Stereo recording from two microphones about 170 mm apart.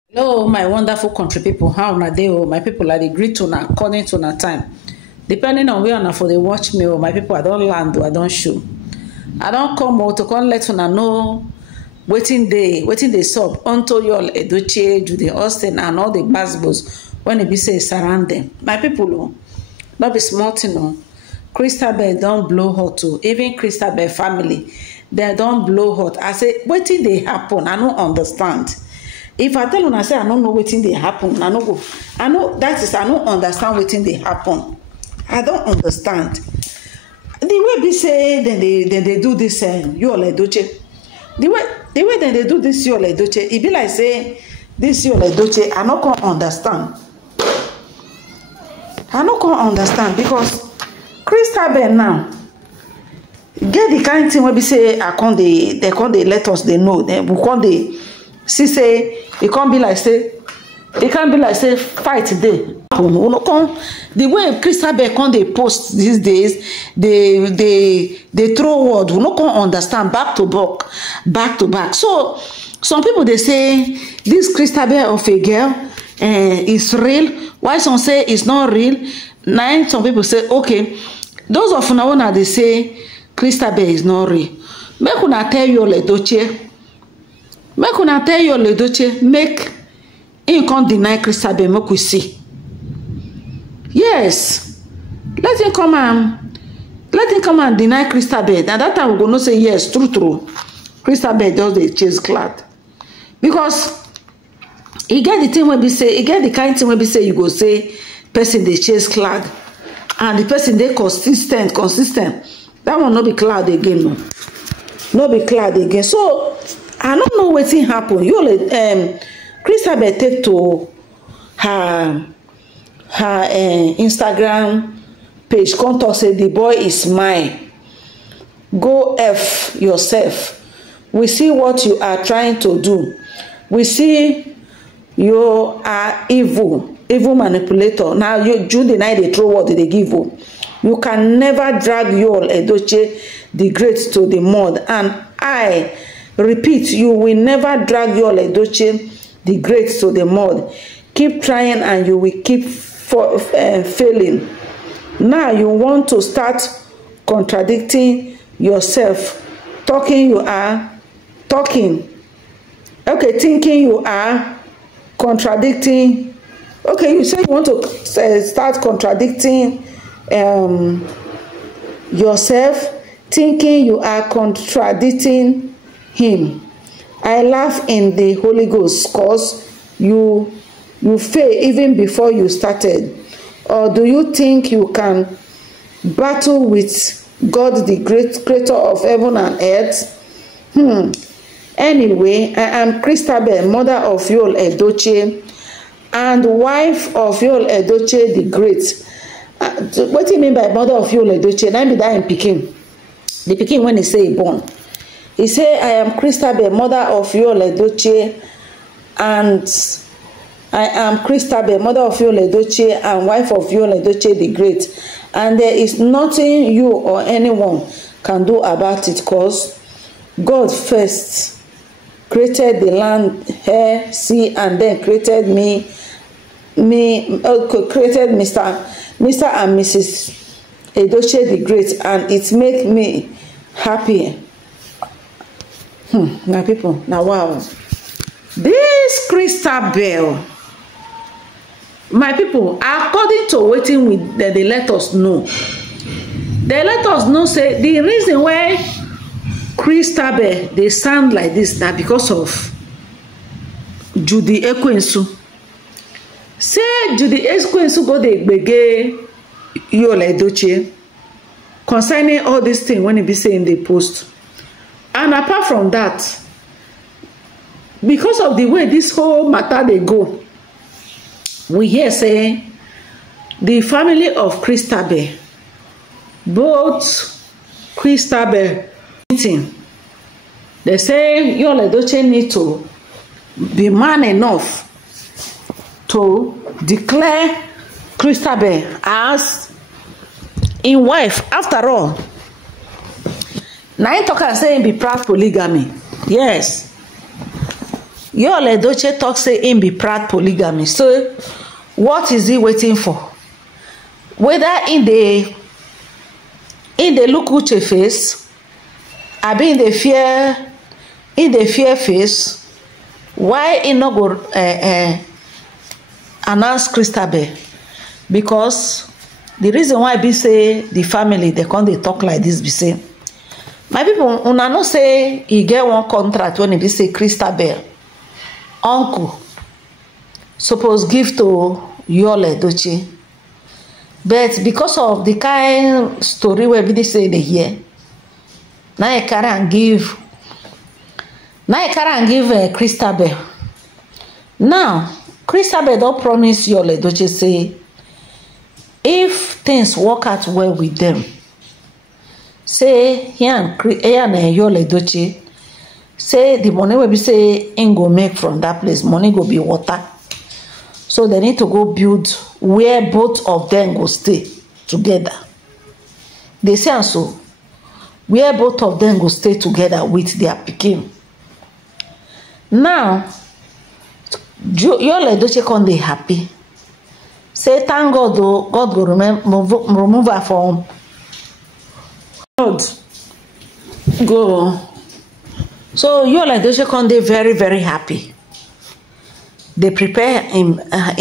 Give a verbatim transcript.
Hello, my wonderful country people. How una dey? Oh, my people, I dey greet una according to una time. Depending on where una for dey watch me, oh, my people, I don land, I don show. I don come out to come let una know wetin dey wetin dey sup unto Yul Edochie, Judy Austin, and all the gbasgbos when e be say surround them. My people, oh, no be small thing, oh. Christabel don blow hot too. Even Christabel family, they don blow hot. I say wetin dey happen? I no understand. If I tell una say I don't know wetin dey happen, I no go. I know that is I no understand wetin dey happen. I don't understand. The way be say then they then they do this um, Yul Edochie. The way the way then they do this Yul Edochie, it be like say this Yul Edochie, I no can understand. I no can understand because Christabel now get the kind thing where we say I can't they they can't they let us they know. Then we can't they see say it can't be like say it can't be like say fight day. The way Christabel can't they post these days, they they they throw word. We no can understand back to back, back to back. So some people they say this Christabel of a girl uh, is real. Why some say it's not real? Nine some people say okay. Those of una they say Christabel is not real. Make una tell Yul Edochie. Make una tell Yul Edochie. Make him can't deny Christabel. Make we see. Yes, let him come and let him come and deny Christabel. And that time we gonna say yes, true, true. Christabel does the chase glad because he get the thing when we say he get the kind thing when we say you go say person they chase glad and the person they consistent, consistent. That one no be cloud again, no, no be cloud again. So I don't know what thing happen. You um Christabel take to her. her uh, Instagram page come talk say the boy is mine. Go F yourself. We see what you are trying to do. We see you are evil, evil manipulator. Now you Judy deny they throw what they give you. You can never drag Yul Edochie the great to the mud. And I repeat, you will never drag Yul Edochie the great to the mud. Keep trying and you will keep for uh, failing. Now you want to start contradicting yourself, talking you are talking okay thinking you are contradicting. Okay, you say you want to uh, start contradicting um yourself, thinking you are contradicting him. I laugh in the Holy Ghost cause you You fail even before you started. Or do you think you can battle with God, the great creator of heaven and earth? Hmm. Anyway, I am Christabel, mother of Yul Edochie and wife of Yul Edochie the Great. Uh, what do you mean by mother of Yul Edochie? Now be that in Peking. The Peking when he say he born. He say, I am Christabel, mother of Yul Edochie And I am Christabel, mother of Yul Edochie and wife of Yul Edochie the Great. And there is nothing you or anyone can do about it, because God first created the land, air, sea, and then created me, me, uh, created Mister Mister and Missus Edochie the Great, and it make me happy. Hmm, my people, now wow. This Christabel, my people, according to wetin we they, they let us know, they let us know say the reason why Christabel they sound like this now because of Judy Ekwensu. Say Judy Ekwensu go dey gbege Yul Edochie concerning all this thing when he be saying they post. And apart from that, because of the way this whole matter they go, we hear say the family of Christabel, both Christabel meeting, they say Yul Edochie need to be man enough to declare Christabel as in wife. After all, now he talk and say be proud polygamy. Yes, Yul Edochie talk say him be proud polygamy. So what is he waiting for? Whether in the in the look Uche face, I be in the fear in the fear face, why he not go uh, uh, announce Christabel? Because the reason why be say the family they can't they talk like this be say, my people, una know say he get one contract when he be say Christabel uncle suppose give to Yul Edochie, but because of the kind story where we say they hear, now I can't give now I can't give uh, Christabel. Now Christabel don't promise Yul Edochie say if things work out well with them, say here and Yul Edochie, say the money will be say in go make from that place, money go be water. So they need to go build where both of them go stay together. They say and so where both of them go stay together with their pikin. Now Yul Edochie come dey happy. Say thank God though, God go remove, remove her from God. Go. So Yul Edochie come dey very very happy. They prepare him. Uh,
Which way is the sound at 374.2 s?
10° left (ahead or behind).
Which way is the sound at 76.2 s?
10° right (ahead or behind).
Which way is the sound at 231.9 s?
15° left (ahead or behind).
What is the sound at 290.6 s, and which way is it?
Speech, 5° left (ahead or behind).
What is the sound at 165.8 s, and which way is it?
A woman's voice, centre (ahead or behind).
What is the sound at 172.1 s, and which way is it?
A woman's voice, 5° right (ahead or behind).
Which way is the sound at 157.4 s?
55° right (ahead or behind).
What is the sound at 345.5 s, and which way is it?
A woman's voice, 10° left (ahead or behind).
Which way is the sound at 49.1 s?
15° right (ahead or behind).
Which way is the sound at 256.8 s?
10° left (ahead or behind).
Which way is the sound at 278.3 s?
Centre (ahead or behind).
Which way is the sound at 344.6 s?
10° left (ahead or behind).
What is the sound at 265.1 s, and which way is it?
A woman's voice, 5° left (ahead or behind).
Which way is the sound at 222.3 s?
5° left (ahead or behind).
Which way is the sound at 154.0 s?
Centre (ahead or behind).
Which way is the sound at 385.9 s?
20° left (ahead or behind).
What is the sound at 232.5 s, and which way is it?
A woman's voice, centre (ahead or behind).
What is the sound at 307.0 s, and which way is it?
Speech, 5° left (ahead or behind).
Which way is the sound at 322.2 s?
5° left (ahead or behind).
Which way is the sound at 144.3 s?
Centre (ahead or behind).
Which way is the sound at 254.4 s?
Centre (ahead or behind).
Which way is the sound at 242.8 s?
5° left (ahead or behind).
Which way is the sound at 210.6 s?
5° right (ahead or behind).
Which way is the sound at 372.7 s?
5° left (ahead or behind).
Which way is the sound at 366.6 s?
10° left (ahead or behind).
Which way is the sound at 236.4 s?
5° right (ahead or behind).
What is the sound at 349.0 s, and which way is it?
A woman's voice, 10° left (ahead or behind).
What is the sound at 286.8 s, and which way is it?
A woman's voice, 10° right (ahead or behind).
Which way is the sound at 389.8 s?
5° left (ahead or behind).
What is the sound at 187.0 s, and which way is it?
A woman's voice, 5° right (ahead or behind).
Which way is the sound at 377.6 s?
10° left (ahead or behind).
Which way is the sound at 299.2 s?
5° left (ahead or behind).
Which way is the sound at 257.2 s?
10° left (ahead or behind).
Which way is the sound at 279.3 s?
Centre (ahead or behind).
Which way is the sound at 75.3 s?
5° left (ahead or behind).